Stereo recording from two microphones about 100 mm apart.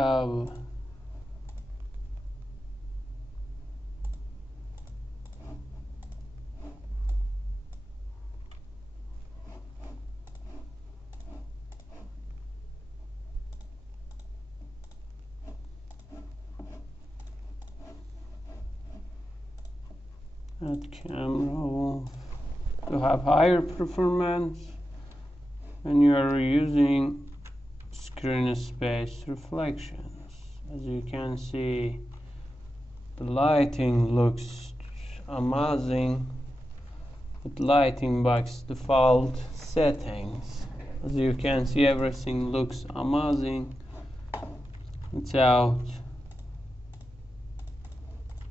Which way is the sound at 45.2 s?
Centre (ahead or behind).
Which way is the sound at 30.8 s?
85° left.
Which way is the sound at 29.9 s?
90° left.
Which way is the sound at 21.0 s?
75° left (ahead or behind).